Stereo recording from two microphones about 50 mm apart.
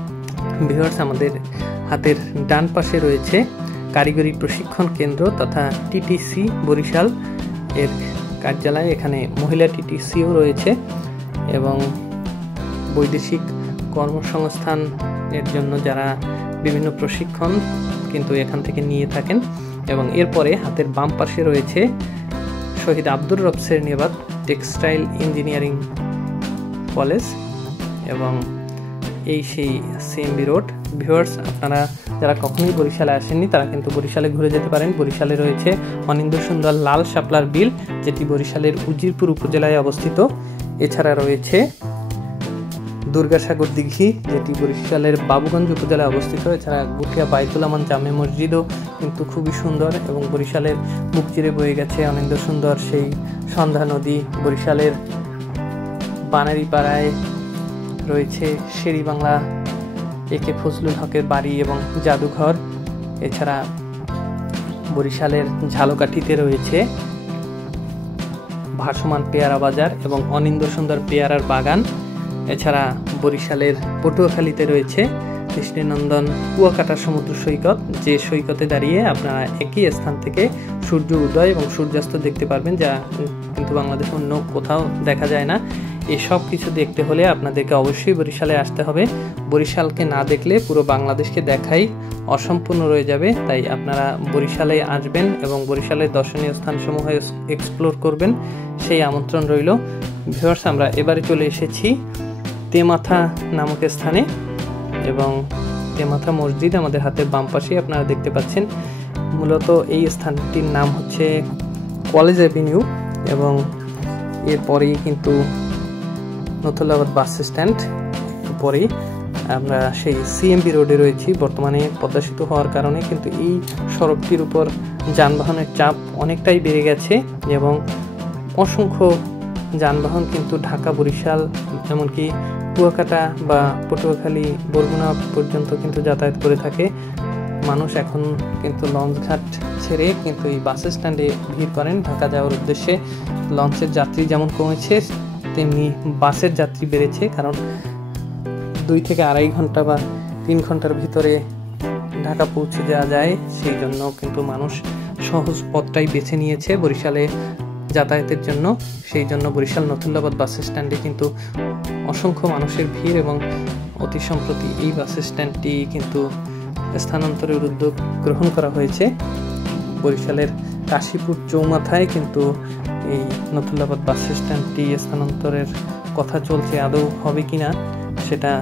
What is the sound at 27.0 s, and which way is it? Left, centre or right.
Speech, left.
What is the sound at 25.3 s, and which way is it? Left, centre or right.
Speech, left.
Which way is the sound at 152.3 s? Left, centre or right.
Left.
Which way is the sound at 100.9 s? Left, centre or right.
Left.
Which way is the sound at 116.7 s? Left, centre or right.
Left.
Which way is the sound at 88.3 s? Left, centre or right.
Left.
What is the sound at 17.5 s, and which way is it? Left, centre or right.
Speech, centre.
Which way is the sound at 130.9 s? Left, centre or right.
Left.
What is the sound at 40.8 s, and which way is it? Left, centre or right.
Speech, left.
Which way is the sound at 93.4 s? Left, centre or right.
Left.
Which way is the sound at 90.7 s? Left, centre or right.
Left.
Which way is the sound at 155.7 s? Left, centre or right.
Left.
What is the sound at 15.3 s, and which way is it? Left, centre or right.
Speech, left.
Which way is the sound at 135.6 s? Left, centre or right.
Left.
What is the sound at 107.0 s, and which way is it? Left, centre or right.
Speech, left.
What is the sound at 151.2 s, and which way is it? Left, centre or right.
Speech, left.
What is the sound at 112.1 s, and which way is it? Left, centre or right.
Speech, left.